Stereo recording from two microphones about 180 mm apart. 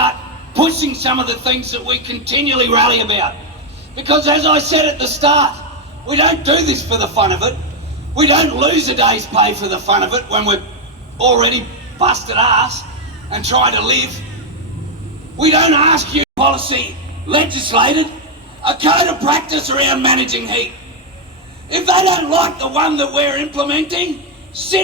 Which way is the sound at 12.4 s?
35° right (ahead or behind).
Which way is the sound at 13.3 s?
35° right (ahead or behind).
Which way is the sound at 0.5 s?
35° right (ahead or behind).